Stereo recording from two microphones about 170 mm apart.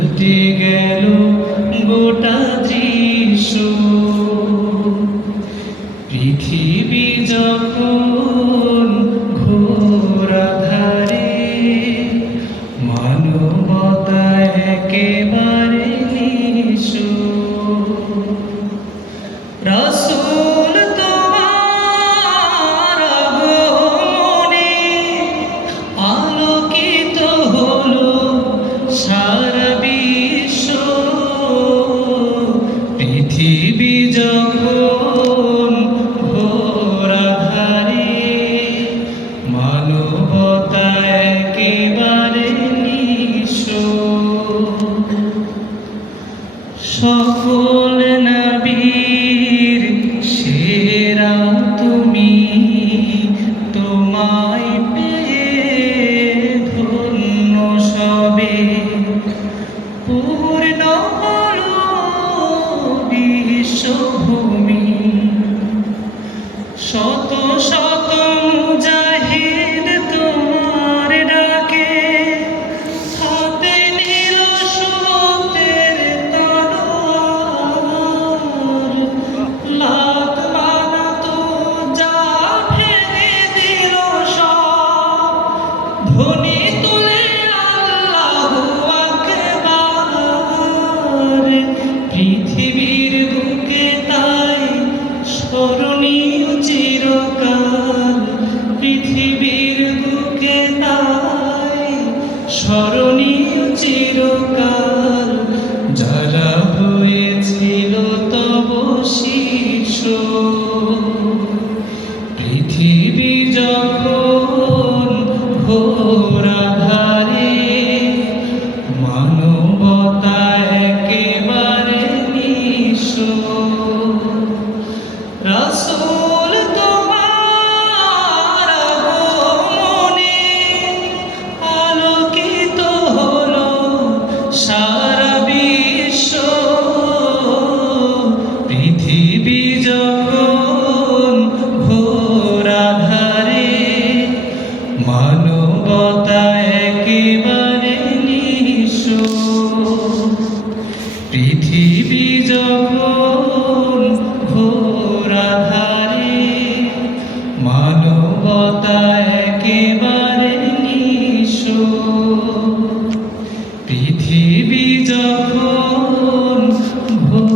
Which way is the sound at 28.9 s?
45° left (ahead or behind).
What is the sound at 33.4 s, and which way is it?
Music, 45° left (ahead or behind).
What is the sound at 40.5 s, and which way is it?
Mantra, 40° left (ahead or behind).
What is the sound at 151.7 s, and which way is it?
Music, 40° left (ahead or behind).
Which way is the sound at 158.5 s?
40° left (ahead or behind).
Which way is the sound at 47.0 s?
40° left (ahead or behind).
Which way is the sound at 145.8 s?
40° left (ahead or behind).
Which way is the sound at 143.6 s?
40° left (ahead or behind).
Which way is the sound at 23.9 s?
50° left (ahead or behind).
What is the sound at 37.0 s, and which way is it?
Mantra, 40° left (ahead or behind).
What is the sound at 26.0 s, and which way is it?
Music, 45° left (ahead or behind).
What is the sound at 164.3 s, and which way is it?
Music, 40° left (ahead or behind).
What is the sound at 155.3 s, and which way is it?
Mantra, 40° left (ahead or behind).